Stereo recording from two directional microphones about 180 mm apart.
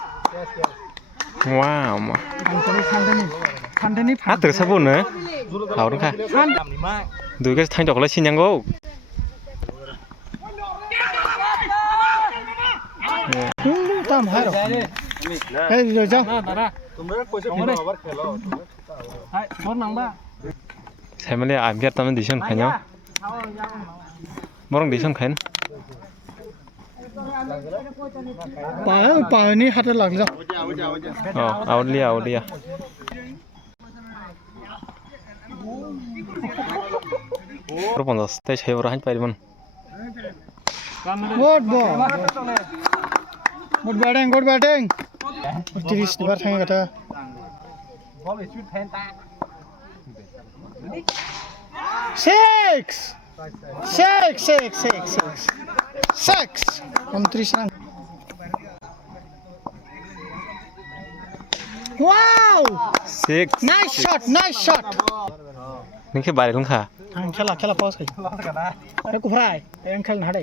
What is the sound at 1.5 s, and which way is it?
Speech, centre (ahead or behind).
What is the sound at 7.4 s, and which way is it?
Speech, 5° left (ahead or behind).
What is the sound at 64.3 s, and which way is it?
Speech, 55° right (ahead or behind).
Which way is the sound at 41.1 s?
45° right (ahead or behind).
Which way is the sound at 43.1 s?
50° right (ahead or behind).